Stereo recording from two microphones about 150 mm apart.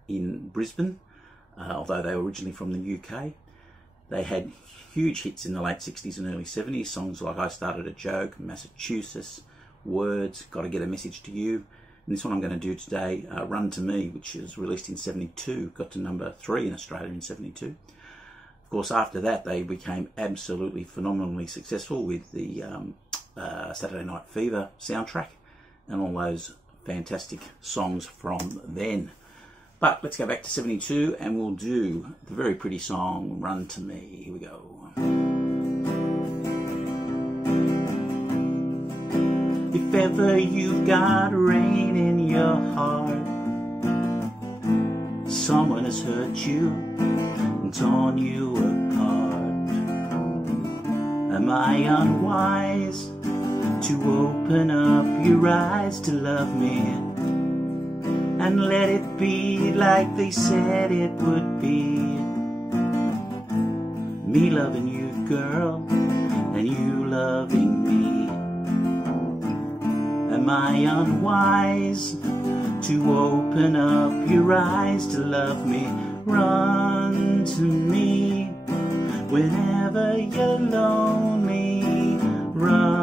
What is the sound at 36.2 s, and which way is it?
Music, 30° left (ahead or behind).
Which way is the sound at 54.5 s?
5° left (ahead or behind).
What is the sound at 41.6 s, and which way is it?
Music, 5° left (ahead or behind).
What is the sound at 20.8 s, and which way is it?
Speech, 5° left (ahead or behind).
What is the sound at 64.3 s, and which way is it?
Music, 5° left (ahead or behind).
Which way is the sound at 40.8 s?
Centre (ahead or behind).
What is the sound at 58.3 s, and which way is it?
Music, centre (ahead or behind).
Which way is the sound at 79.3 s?
Centre (ahead or behind).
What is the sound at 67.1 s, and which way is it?
Music, 5° left (ahead or behind).